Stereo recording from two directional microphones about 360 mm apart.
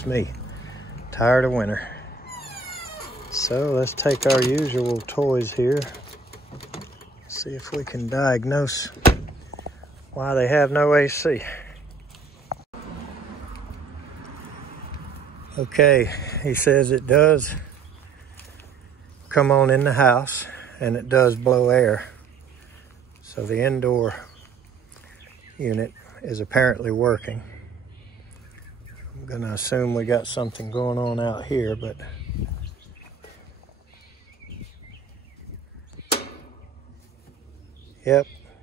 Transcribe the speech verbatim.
Me, tired of winter. So let's take our usual toys here. See if we can diagnose why they have no A C. Okay, he says it does come on in the house and it does blow air. So the indoor unit is apparently working. I'm gonna assume we got something going on out here, but yep,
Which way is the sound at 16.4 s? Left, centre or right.
Centre.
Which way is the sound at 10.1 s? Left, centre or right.
Centre.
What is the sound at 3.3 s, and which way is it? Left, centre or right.
Speech, centre.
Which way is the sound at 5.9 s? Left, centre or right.
Left.